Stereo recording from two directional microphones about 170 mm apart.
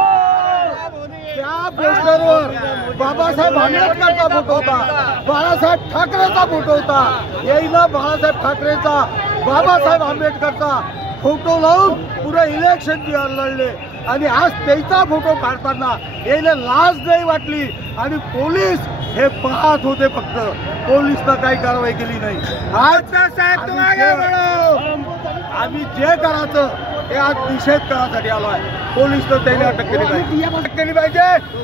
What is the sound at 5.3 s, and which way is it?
Speech, 5° left (ahead or behind).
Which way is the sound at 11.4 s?
30° left (ahead or behind).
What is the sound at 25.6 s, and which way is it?
A man's voice, 5° left (ahead or behind).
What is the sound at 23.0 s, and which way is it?
Speech, 90° left.